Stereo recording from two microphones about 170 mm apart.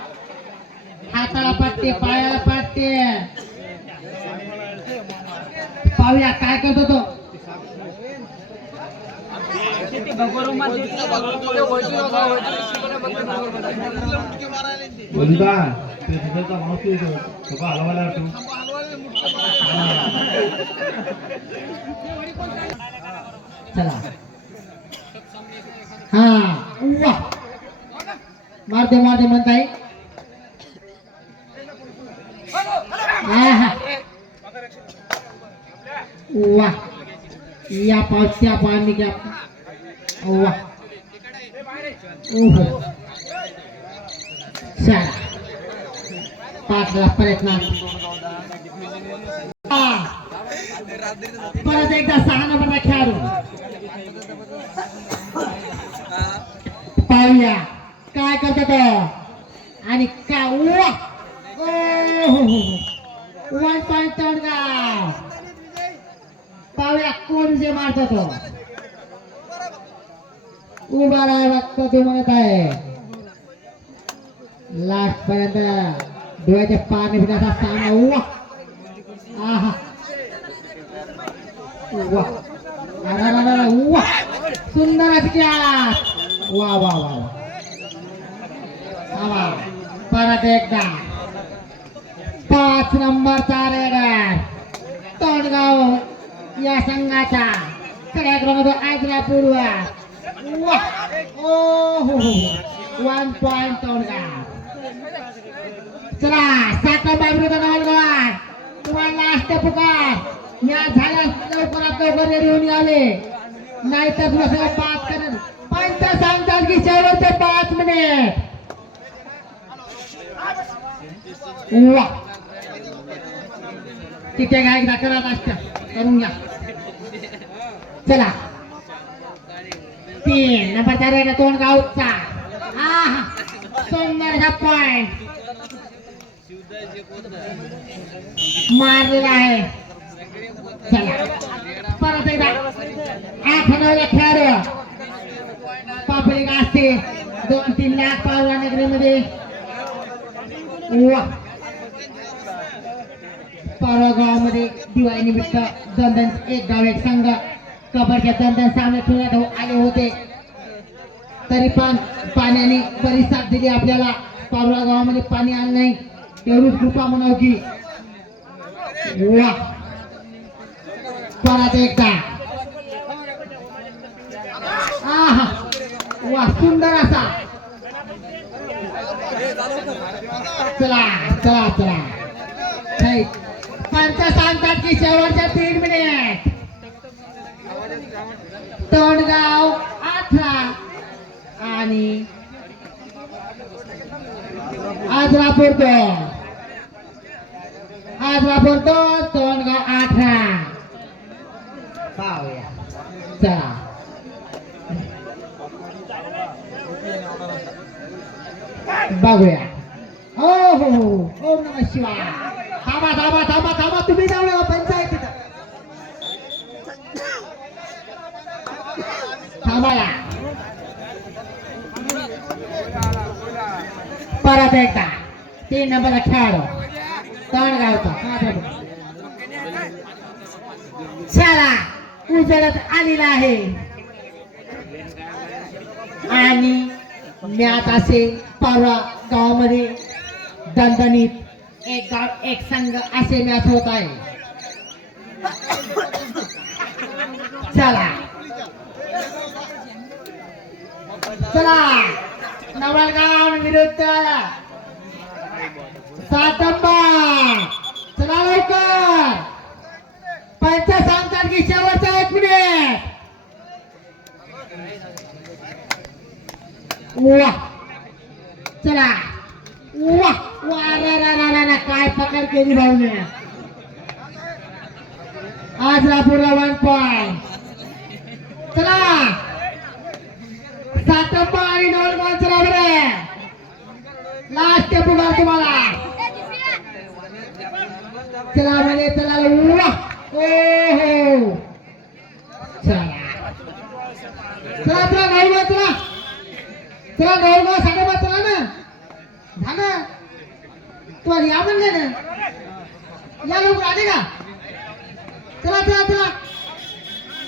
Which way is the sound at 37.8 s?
90° left.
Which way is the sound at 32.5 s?
10° left (ahead or behind).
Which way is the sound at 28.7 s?
90° left.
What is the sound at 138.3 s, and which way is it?
Speech, 50° left (ahead or behind).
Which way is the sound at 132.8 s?
80° left.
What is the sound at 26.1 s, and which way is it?
Speech, 90° left.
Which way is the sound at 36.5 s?
90° left.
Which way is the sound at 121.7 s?
55° left (ahead or behind).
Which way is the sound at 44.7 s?
90° left.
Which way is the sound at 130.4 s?
85° left.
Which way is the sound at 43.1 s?
30° left (ahead or behind).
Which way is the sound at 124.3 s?
75° left (ahead or behind).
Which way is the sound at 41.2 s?
90° left.